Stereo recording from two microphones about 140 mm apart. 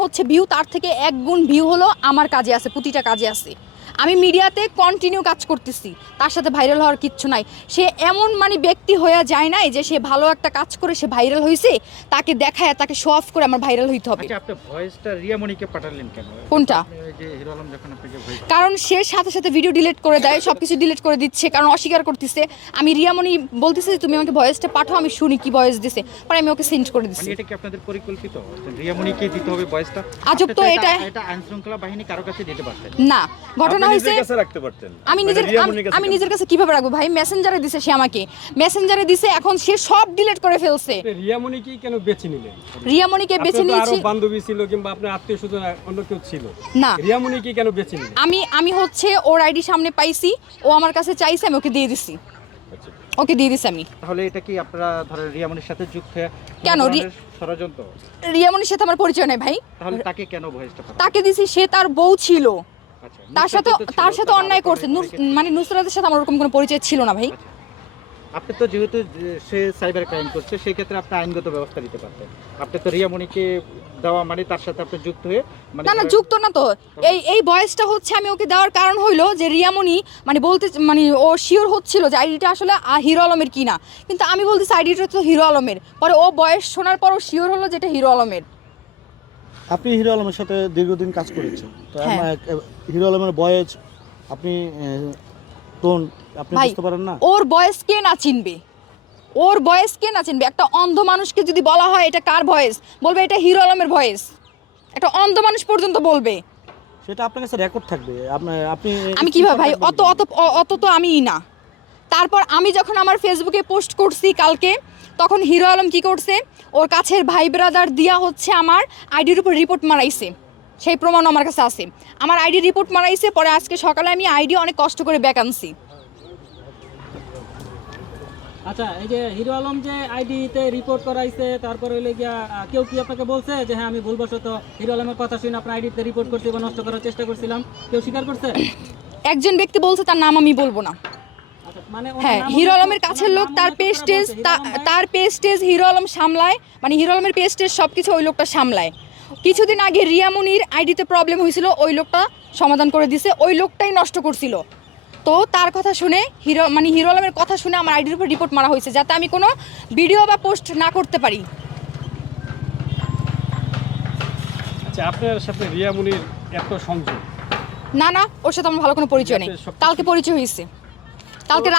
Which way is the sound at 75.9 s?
45° left (ahead or behind).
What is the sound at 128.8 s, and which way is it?
A man's voice, 15° right (ahead or behind).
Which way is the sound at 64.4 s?
50° left (ahead or behind).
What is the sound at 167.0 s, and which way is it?
Speech, 45° left (ahead or behind).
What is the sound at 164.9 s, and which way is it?
Speech, 5° right (ahead or behind).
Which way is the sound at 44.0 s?
10° right (ahead or behind).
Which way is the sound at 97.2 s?
55° left (ahead or behind).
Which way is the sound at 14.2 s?
Centre (ahead or behind).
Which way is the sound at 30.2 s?
55° left (ahead or behind).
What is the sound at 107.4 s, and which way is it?
Speech, 25° right (ahead or behind).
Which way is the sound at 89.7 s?
25° right (ahead or behind).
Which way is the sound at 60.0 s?
5° left (ahead or behind).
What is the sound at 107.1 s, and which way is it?
Speech, 25° right (ahead or behind).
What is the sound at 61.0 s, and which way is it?
A woman's voice, 50° left (ahead or behind).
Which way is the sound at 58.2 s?
50° left (ahead or behind).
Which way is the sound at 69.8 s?
35° left (ahead or behind).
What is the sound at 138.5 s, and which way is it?
A woman's voice, 50° left (ahead or behind).